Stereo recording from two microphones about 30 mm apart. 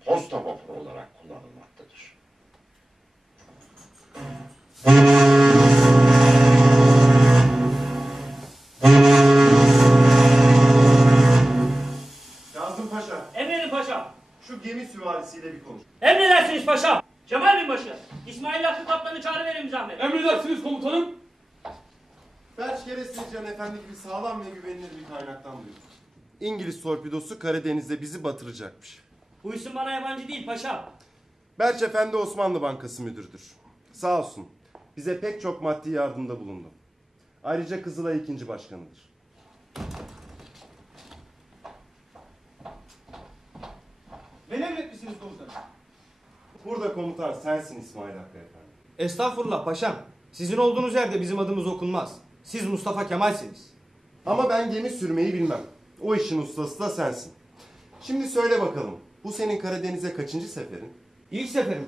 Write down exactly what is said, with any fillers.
posta vapuru olarak kullanılmaktadır. Kazım Paşa. Emredin paşam. Şu gemi süvarisiyle bir konuş. Emredersiniz paşam. Cemal Binbaşı, İsmail Hakkı Kaptan'ı çağırıverin zahmet. Emredersiniz komutanım. Felç Keresizcan Efendi gibi sağlam ve güvenilir bir kaynaktan duydum. İngiliz torpidosu Karadeniz'de bizi batıracakmış. Bu isim bana yabancı değil paşam. Berç Efendi Osmanlı Bankası müdürüdür. Sağ olsun. Bize pek çok maddi yardımda bulundu. Ayrıca Kızılay ikinci başkanıdır. Beni emretmişsiniz komutanım. Burada komutan sensin İsmail Hakkı Efendi. Estağfurullah paşam. Sizin olduğunuz yerde bizim adımız okunmaz. Siz Mustafa Kemal'siniz. Ama ben gemi sürmeyi bilmem. O işin ustası da sensin. Şimdi söyle bakalım. Bu senin Karadeniz'e kaçıncı seferin? İlk seferim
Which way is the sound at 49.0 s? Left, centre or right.
Centre.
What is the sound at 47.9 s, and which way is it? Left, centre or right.
Speech, centre.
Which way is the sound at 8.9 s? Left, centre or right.
Centre.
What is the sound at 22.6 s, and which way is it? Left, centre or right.
A man's voice, centre.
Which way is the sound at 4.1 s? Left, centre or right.
Centre.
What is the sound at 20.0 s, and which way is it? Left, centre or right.
Chuckle, centre.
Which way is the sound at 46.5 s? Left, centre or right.
Centre.